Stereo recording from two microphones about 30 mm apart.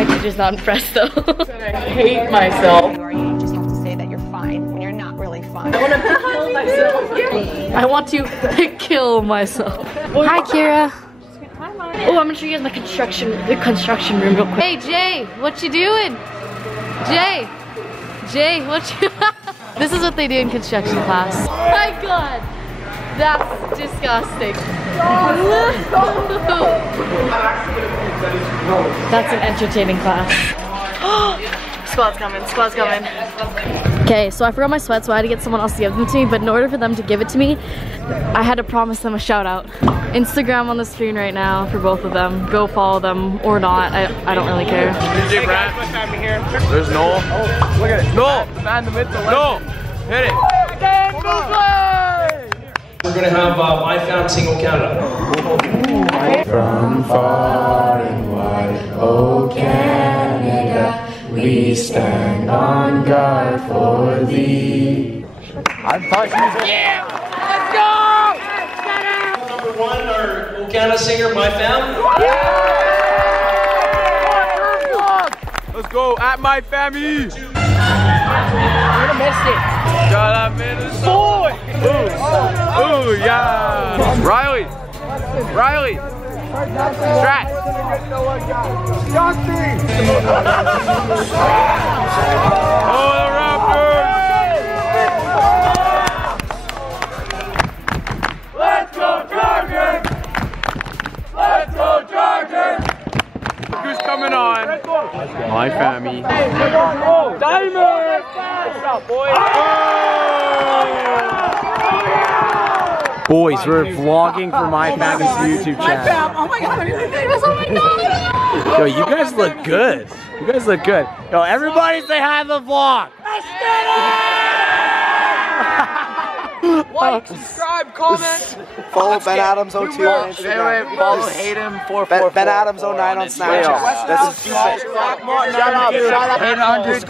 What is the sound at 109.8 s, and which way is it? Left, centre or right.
Crowd, centre.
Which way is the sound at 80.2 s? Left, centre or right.
Left.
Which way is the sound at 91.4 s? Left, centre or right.
Centre.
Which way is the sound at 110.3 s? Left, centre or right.
Centre.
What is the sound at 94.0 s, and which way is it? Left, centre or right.
Run, centre.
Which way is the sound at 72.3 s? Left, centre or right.
Centre.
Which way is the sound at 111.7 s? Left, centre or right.
Left.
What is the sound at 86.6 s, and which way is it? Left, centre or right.
A man's voice, centre.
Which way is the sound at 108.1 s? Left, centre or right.
Right.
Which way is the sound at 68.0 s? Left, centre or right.
Left.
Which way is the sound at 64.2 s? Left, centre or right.
Centre.